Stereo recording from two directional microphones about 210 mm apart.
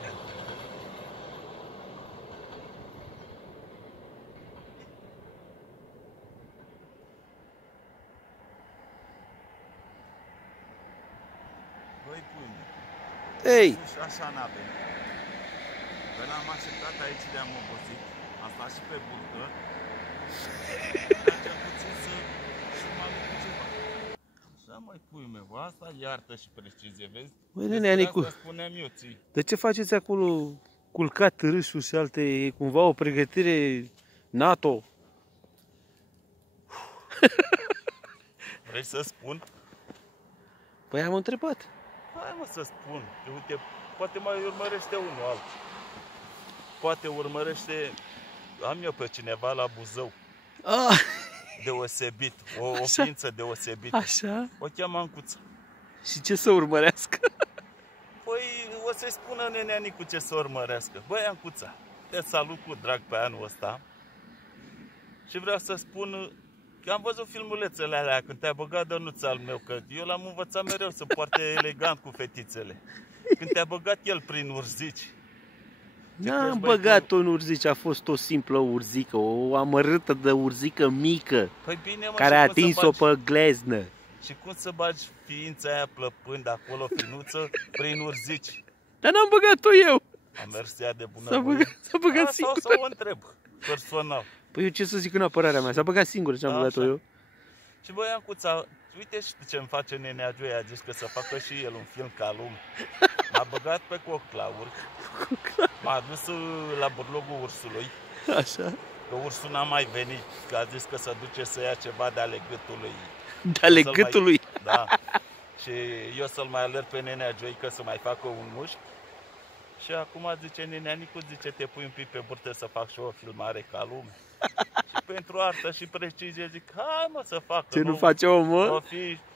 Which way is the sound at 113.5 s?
5° left (ahead or behind).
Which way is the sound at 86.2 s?
10° left (ahead or behind).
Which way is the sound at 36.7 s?
5° left (ahead or behind).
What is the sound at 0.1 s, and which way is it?
Train, 25° left (ahead or behind).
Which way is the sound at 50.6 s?
Centre (ahead or behind).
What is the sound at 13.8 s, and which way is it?
Speech, 15° left (ahead or behind).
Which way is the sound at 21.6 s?
55° left (ahead or behind).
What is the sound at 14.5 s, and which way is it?
Vehicle, 50° left (ahead or behind).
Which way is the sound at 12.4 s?
35° left (ahead or behind).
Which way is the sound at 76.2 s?
5° left (ahead or behind).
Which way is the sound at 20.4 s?
Centre (ahead or behind).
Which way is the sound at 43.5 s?
10° left (ahead or behind).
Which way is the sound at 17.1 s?
45° left (ahead or behind).